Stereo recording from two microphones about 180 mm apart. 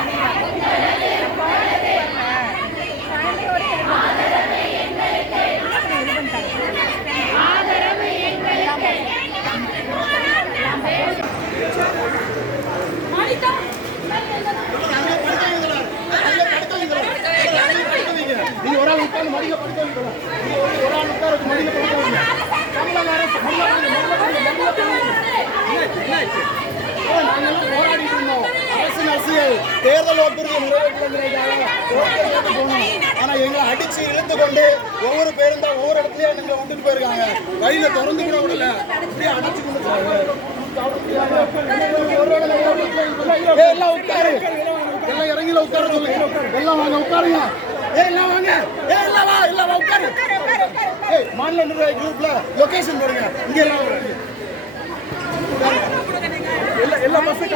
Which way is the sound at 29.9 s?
45° left (ahead or behind).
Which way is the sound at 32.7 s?
45° left (ahead or behind).